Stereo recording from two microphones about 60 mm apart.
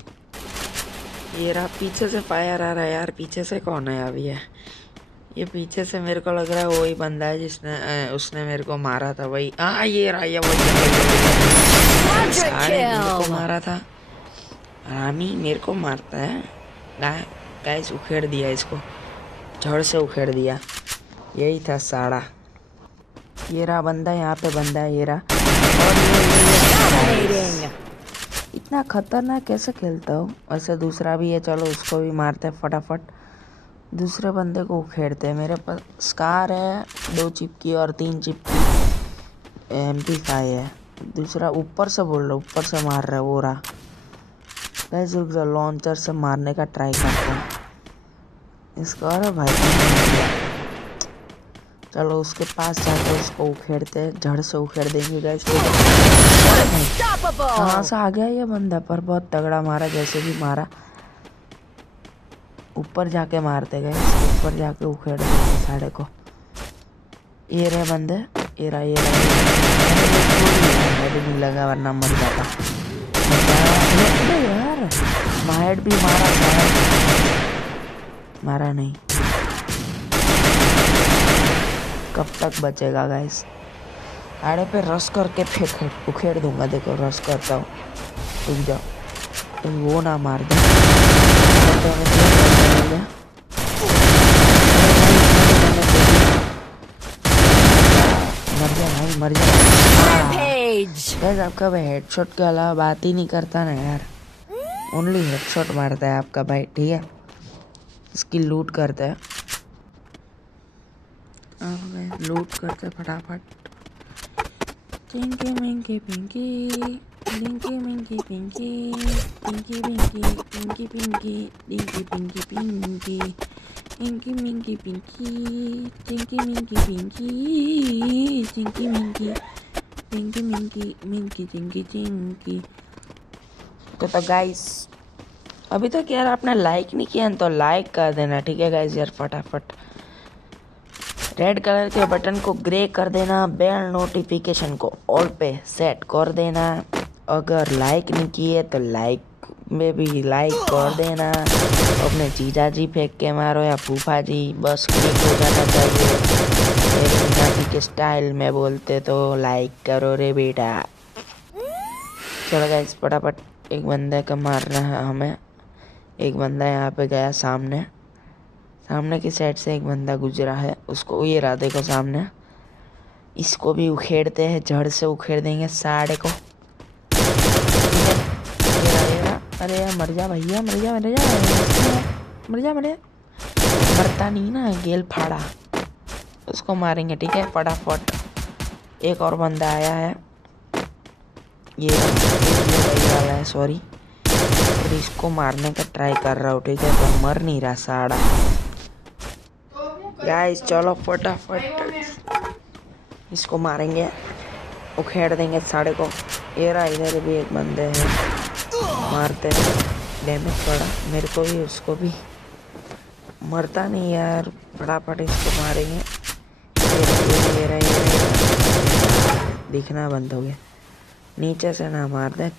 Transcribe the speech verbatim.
ये रहा, पीछे से फायर आ रहा है यार। पीछे से कौन है अभी? है ये पीछे से, मेरे को लग रहा है वही बंदा है जिसने उसने मेरे को मारा था। वही हाँ ये रहा, ये वही मेरे को मारा था। रामी मेरे को मारता है। गाइस उखेड़ दिया इसको, झड़ से उखेड़ दिया। यही था साड़ा। ये रहा बंदा, यहाँ पे बंदा है ये रहा। और ये, ये इतना खतरनाक कैसे खेलता हो? वैसे दूसरा भी है, चलो उसको भी मारते हैं फटाफट। दूसरे बंदे को उखेड़ते हैं। मेरे पास स्कार है, दो चिप की और तीन चिप की एम पी फाइव है। दूसरा ऊपर से बोल रहा, ऊपर से मार रहा है वो रहा। गाइस रुक जाओ, लॉन्चर से मारने का ट्राई करते हैं इसको। अरे भाई चलो उसके पास जाकर उसको उखेड़ते हैं, जड़ से उखेड़ देंगे गाइस। कहाँ से आ गया ये बंदा? पर बहुत तगड़ा मारा, जैसे भी मारा। ऊपर जाके मारते गए, ऊपर जाके उखेड़ देते साढ़े को। ये रहे बंदे, ये रहा ये रहा। नहीं लगा वरना मर जाता यार। माइट भी मारा, मारा नहीं। कब तक बचेगा गाइस? आड़े पे रस करके फेंक उखेड़ दूंगा। देखो रस करता हूँ, रुक जाओ तो वो ना मार दे। मर जा भाई, मर जा। गाइस आपका भाई हेडशॉट के अलावा बात ही नहीं करता ना यार, ओनली हेडशॉट मारता है आपका भाई। ठीक है, इसकी लूट करता है। अब लूट करते फटाफट। Chinki Minki Pinky dinky Minki Pinky Pinky Pinky Pinky Pinky dinky Pinky Pinky Pinky Minki Pinky Chinki Minki Pinky Chinki Minki Pinky Minki Minki Chinki Chinki. तो तो गाइस अभी तक यार आपने लाइक नहीं किया तो लाइक कर देना। ठीक है गाइस यार, फटाफट रेड कलर के बटन को ग्रे कर देना, बेल नोटिफिकेशन को ऑल पे सेट कर देना। अगर लाइक नहीं किए तो लाइक में भी लाइक कर देना। अपने जीजा जी फेंक के मारो या फूफा जी, बस क्लिक हो जाना चाहिए। मेरे जीजा के स्टाइल में बोलते तो लाइक करो रे बेटा। चलो गाइस फटाफट, एक बंदे का मारना है हमें। एक बंदा यहाँ पे गया सामने, सामने की साइड से एक बंदा गुजरा है, उसको ये रहा देखो सामने। इसको भी उखेड़ते हैं, जड़ से उखेड़ देंगे साढ़े को। अरे यार मर जा भैया, मर जा मर जा मर जा मर जा। मरता नहीं ना, गेल फाड़ा। उसको मारेंगे ठीक है फटाफट। एक और बंदा आया है, ये वाला है सॉरी, और इसको मारने का ट्राई कर रहा हूँ। ठीक है, तो मर नहीं रहा साड़ा। गाइस चलो फटाफट इसको मारेंगे, उखेड़ देंगे साढ़े को। ये रहा, इधर भी एक बंदे हैं, मारते हैं। डैमेज पड़ा मेरे को भी, उसको भी। मरता नहीं यार, फटाफट इसको मारेंगे। ये रहा, ये रहा, ये रहा। दिखना बंद हो गया। नीचे से ना मार दे,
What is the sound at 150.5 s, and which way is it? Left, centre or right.
Speech, centre.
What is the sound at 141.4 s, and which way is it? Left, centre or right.
A woman's voice, left.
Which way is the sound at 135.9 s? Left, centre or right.
Centre.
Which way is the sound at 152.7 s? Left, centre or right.
Left.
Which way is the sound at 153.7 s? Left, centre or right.
Centre.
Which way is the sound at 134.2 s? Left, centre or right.
Left.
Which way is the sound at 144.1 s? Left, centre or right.
Left.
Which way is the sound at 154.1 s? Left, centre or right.
Left.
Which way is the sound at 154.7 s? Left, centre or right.
Centre.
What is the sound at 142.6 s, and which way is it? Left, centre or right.
A woman's voice, left.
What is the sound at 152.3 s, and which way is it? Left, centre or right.
Speech, centre.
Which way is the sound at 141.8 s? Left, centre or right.
Centre.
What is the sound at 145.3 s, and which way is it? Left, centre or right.
A woman's voice, left.